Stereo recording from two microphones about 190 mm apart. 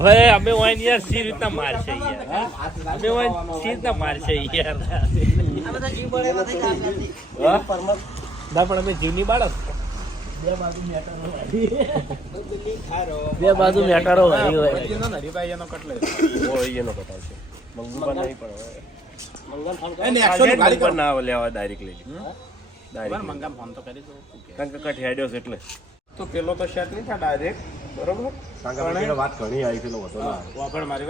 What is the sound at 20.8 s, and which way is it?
Speech, 5° left (ahead or behind).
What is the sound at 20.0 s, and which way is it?
Speech, 20° right (ahead or behind).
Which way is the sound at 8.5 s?
15° right (ahead or behind).